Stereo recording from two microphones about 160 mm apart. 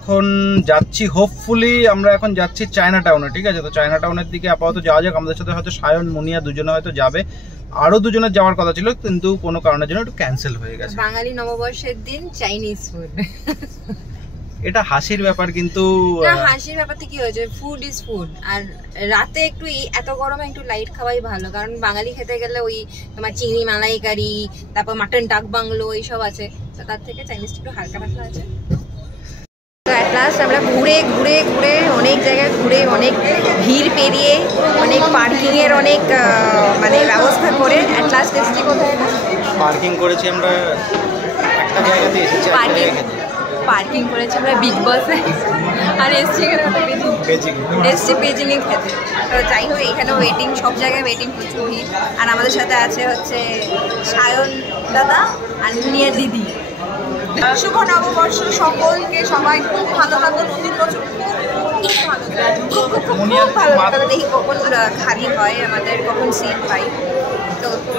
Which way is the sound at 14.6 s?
10° left (ahead or behind).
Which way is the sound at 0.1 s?
5° left (ahead or behind).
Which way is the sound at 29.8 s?
5° right (ahead or behind).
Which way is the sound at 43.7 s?
5° left (ahead or behind).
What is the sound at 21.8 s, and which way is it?
A woman's voice, 20° right (ahead or behind).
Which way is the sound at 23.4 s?
20° right (ahead or behind).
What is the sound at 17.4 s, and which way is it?
A woman's voice, 25° right (ahead or behind).